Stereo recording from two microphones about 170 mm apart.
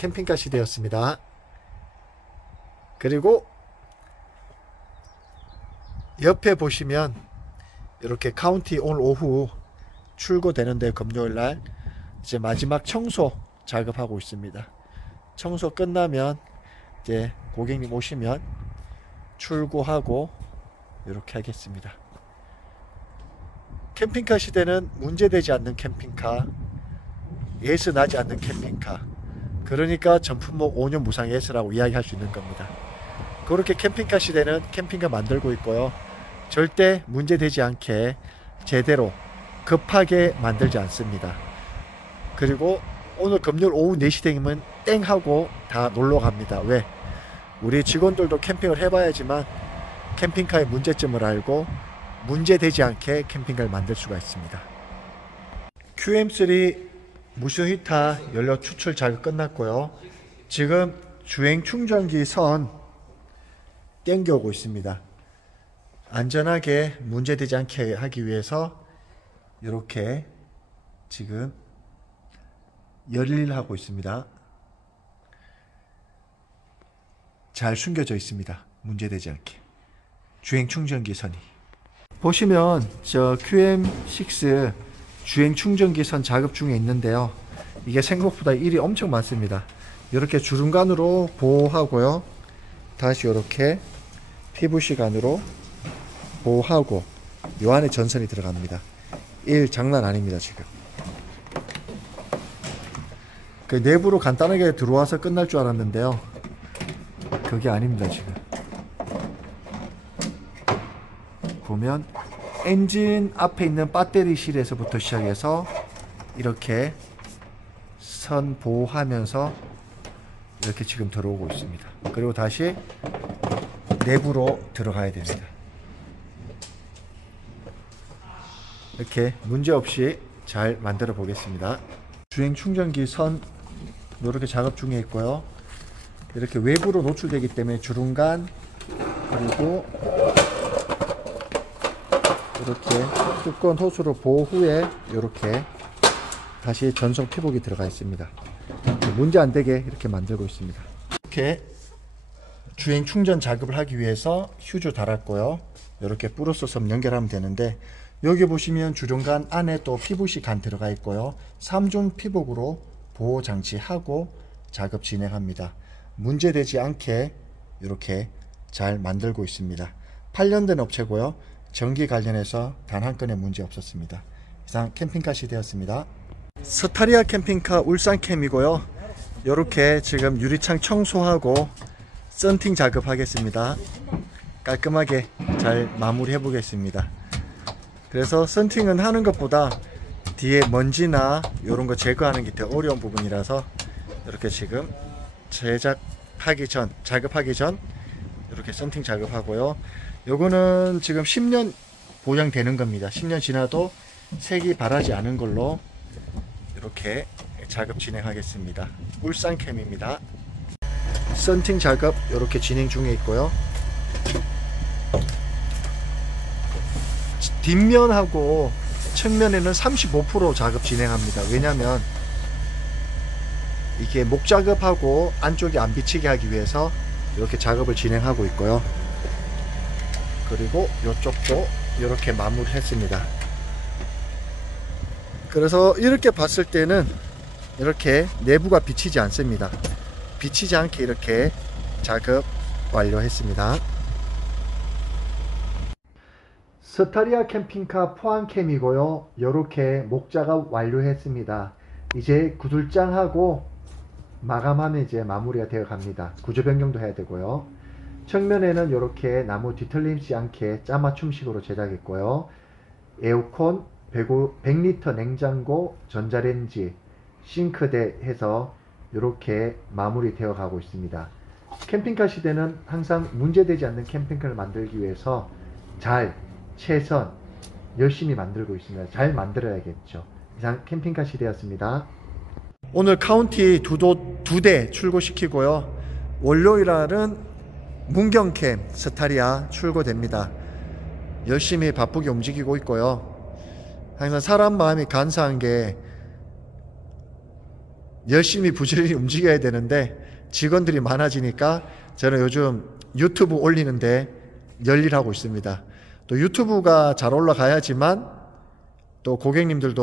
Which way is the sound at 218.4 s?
10° left (ahead or behind).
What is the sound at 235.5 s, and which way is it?
Speech, 10° right (ahead or behind).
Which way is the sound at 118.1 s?
5° right (ahead or behind).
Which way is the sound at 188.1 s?
15° right (ahead or behind).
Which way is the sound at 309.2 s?
5° right (ahead or behind).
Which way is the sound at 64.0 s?
20° left (ahead or behind).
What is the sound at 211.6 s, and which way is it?
Speech, 10° right (ahead or behind).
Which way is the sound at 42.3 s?
5° right (ahead or behind).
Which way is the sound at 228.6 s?
10° left (ahead or behind).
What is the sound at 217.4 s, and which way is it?
Speech, 5° right (ahead or behind).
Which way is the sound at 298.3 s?
5° right (ahead or behind).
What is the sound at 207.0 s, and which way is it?
Speech, 10° right (ahead or behind).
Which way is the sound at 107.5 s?
10° right (ahead or behind).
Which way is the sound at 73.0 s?
5° left (ahead or behind).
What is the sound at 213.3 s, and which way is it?
Speech, 25° left (ahead or behind).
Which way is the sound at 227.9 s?
5° right (ahead or behind).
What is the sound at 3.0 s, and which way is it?
Speech, 5° right (ahead or behind).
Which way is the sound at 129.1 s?
10° right (ahead or behind).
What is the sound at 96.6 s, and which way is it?
A man's voice, 15° right (ahead or behind).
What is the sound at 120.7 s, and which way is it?
Speech, 10° right (ahead or behind).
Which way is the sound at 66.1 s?
5° left (ahead or behind).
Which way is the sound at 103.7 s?
20° right (ahead or behind).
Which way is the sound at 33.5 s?
5° right (ahead or behind).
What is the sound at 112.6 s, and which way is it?
A man's voice, 15° right (ahead or behind).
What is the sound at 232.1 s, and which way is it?
Speech, centre (ahead or behind).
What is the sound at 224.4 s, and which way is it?
Speech, 5° right (ahead or behind).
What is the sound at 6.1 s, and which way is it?
A man's voice, 5° right (ahead or behind).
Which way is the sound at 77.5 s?
Centre (ahead or behind).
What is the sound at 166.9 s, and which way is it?
A man's voice, 20° right (ahead or behind).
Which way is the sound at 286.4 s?
10° right (ahead or behind).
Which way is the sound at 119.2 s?
5° right (ahead or behind).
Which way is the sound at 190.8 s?
10° right (ahead or behind).